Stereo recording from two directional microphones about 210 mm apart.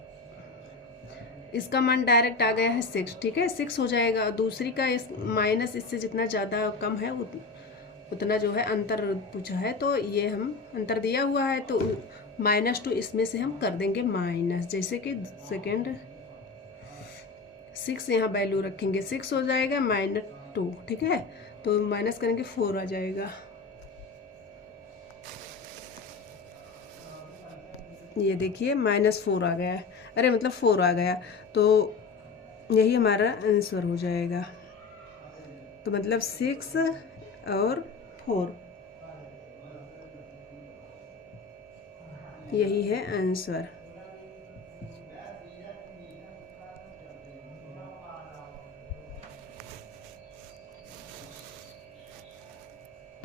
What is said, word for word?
इसका मान डायरेक्ट आ गया है सिक्स, ठीक है, सिक्स हो जाएगा। दूसरी का इस माइनस इससे जितना ज़्यादा कम है उत, उतना जो है अंतर पूछा है, तो ये हम अंतर दिया हुआ है तो माइनस टू इसमें से हम कर देंगे माइनस, जैसे कि सेकेंड सिक्स यहाँ वैल्यू रखेंगे, सिक्स हो जाएगा माइनस टू, ठीक है, तो माइनस करेंगे फोर आ जाएगा। ये देखिए माइनस फोर आ गया, अरे मतलब फोर आ गया, तो यही हमारा आंसर हो जाएगा। तो मतलब सिक्स और फोर, यही है आंसर।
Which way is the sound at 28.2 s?
55° left (ahead or behind).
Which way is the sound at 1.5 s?
50° left (ahead or behind).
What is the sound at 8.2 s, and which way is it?
A woman's voice, 50° left (ahead or behind).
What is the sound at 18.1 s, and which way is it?
A woman's voice, 50° left (ahead or behind).